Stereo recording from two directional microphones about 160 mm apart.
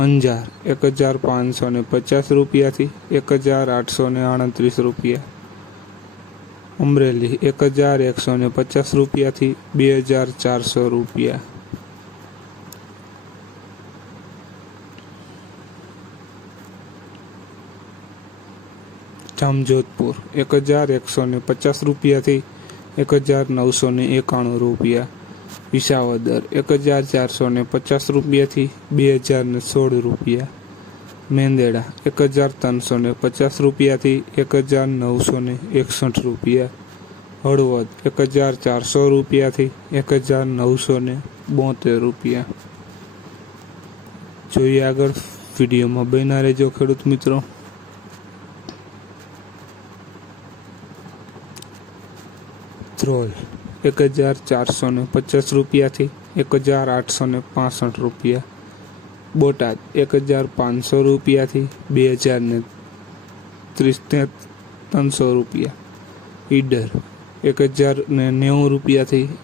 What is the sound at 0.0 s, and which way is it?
Speech, 60° left (ahead or behind).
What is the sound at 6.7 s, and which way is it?
Speech, 65° left (ahead or behind).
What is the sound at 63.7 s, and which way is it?
Speech, 70° left (ahead or behind).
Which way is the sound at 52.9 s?
70° left (ahead or behind).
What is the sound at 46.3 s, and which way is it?
Speech, 70° left (ahead or behind).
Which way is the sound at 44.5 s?
70° left (ahead or behind).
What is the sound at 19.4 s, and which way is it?
Speech, 65° left (ahead or behind).